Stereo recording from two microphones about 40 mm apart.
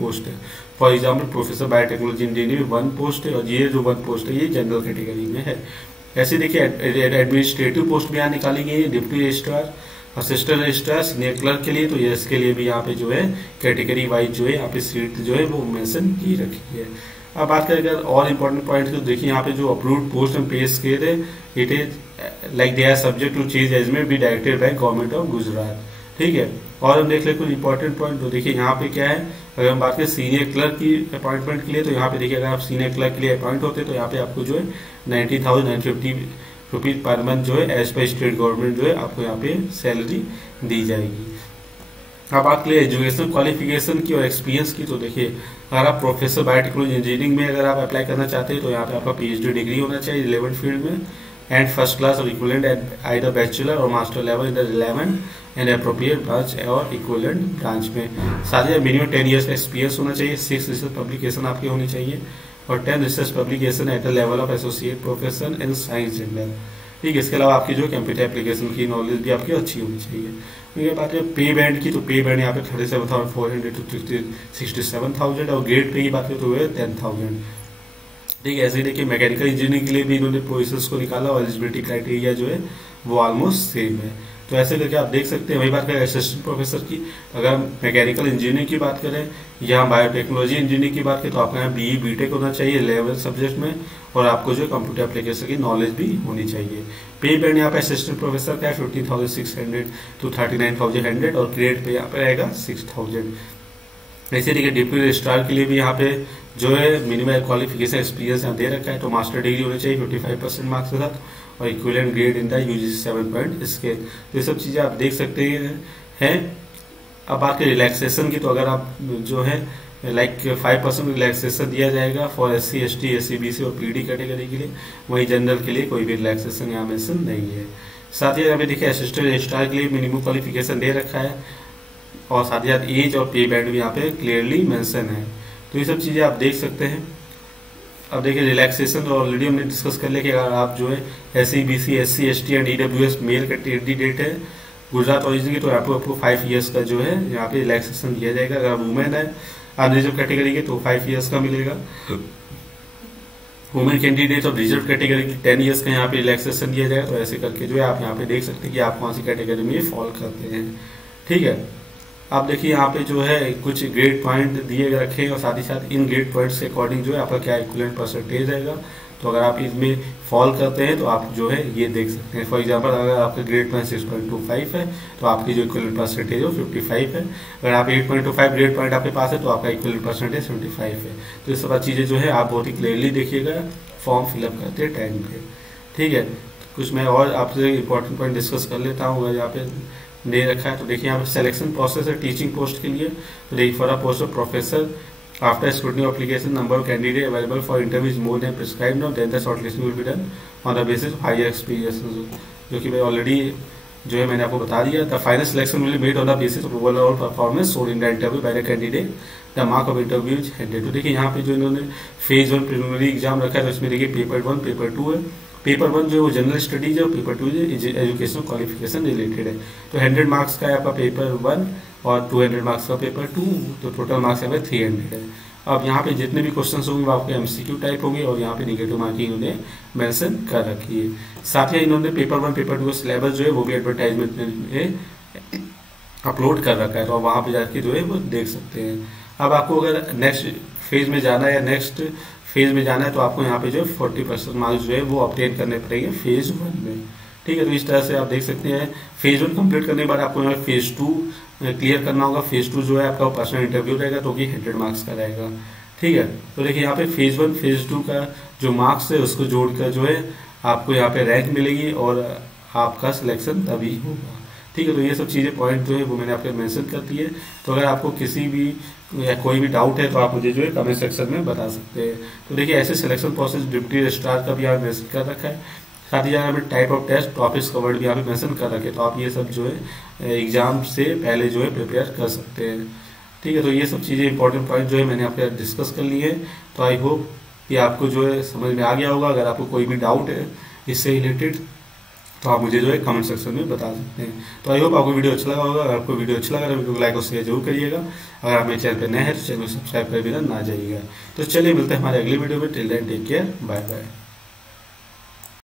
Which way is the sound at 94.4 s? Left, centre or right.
Centre.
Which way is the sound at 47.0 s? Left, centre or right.
Centre.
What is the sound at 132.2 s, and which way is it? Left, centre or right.
A man's voice, centre.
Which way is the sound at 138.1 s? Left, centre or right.
Centre.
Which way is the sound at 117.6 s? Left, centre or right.
Centre.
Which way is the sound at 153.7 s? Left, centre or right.
Centre.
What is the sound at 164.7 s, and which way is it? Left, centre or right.
Speech, centre.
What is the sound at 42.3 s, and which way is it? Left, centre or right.
A man's voice, centre.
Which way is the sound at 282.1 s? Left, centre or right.
Centre.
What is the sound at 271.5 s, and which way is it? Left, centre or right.
Speech, centre.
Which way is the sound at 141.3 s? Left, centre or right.
Centre.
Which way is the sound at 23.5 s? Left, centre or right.
Centre.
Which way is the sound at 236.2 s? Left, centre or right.
Centre.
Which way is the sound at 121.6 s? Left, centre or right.
Centre.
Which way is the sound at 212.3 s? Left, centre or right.
Centre.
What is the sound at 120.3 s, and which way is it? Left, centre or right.
A man's voice, centre.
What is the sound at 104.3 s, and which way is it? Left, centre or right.
A man's voice, centre.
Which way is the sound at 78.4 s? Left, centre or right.
Centre.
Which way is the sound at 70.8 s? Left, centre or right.
Centre.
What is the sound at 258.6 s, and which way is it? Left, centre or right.
Speech, centre.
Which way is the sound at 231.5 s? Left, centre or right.
Centre.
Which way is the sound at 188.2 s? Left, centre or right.
Centre.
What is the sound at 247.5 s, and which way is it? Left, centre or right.
A man's voice, centre.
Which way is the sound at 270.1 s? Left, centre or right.
Right.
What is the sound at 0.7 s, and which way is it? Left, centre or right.
A man's voice, centre.